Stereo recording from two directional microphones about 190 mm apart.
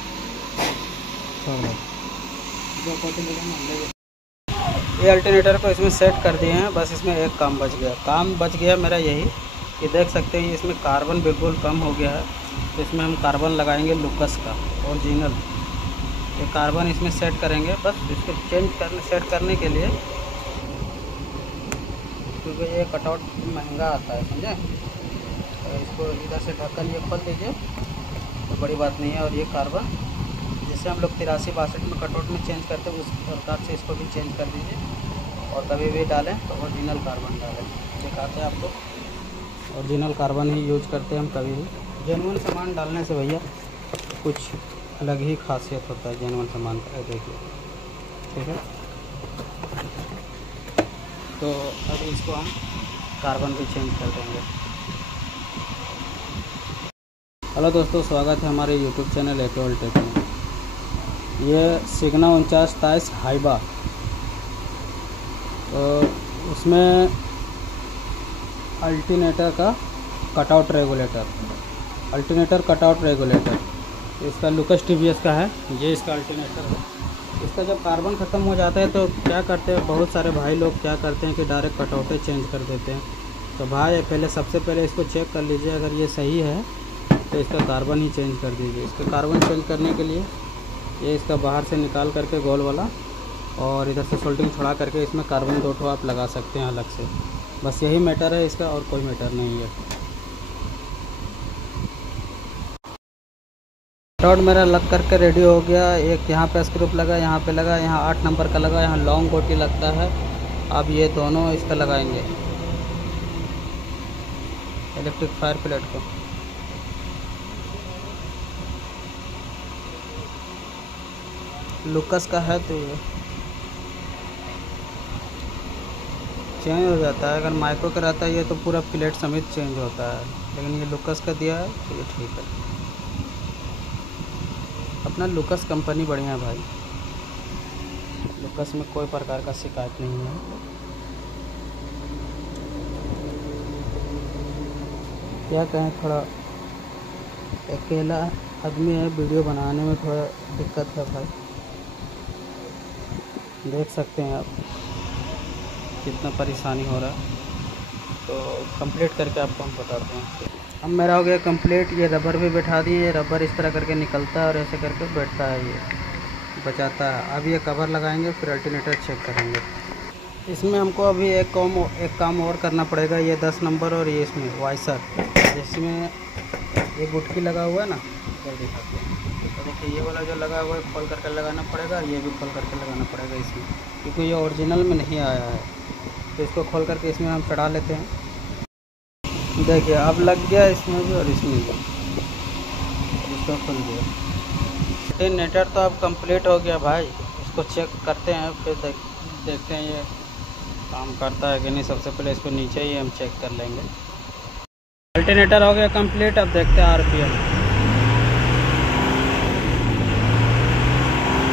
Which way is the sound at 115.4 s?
25° right (ahead or behind).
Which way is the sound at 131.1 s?
10° right (ahead or behind).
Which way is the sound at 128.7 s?
5° right (ahead or behind).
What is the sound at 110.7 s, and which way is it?
Speech, 25° right (ahead or behind).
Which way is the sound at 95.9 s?
Centre (ahead or behind).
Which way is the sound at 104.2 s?
25° right (ahead or behind).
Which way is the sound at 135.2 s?
Centre (ahead or behind).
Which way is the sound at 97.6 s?
10° left (ahead or behind).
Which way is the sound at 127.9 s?
15° right (ahead or behind).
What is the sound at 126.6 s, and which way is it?
Speech, 5° right (ahead or behind).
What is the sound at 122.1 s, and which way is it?
Speech, 20° right (ahead or behind).